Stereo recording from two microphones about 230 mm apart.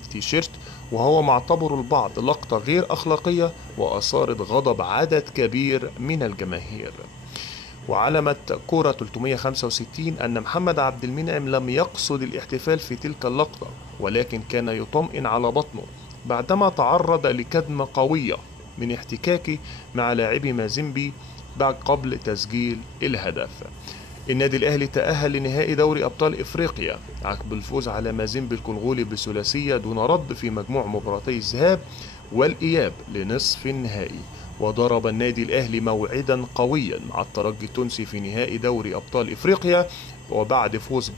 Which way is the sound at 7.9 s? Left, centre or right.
Left.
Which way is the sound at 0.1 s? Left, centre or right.
Centre.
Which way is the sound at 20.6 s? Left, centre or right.
Centre.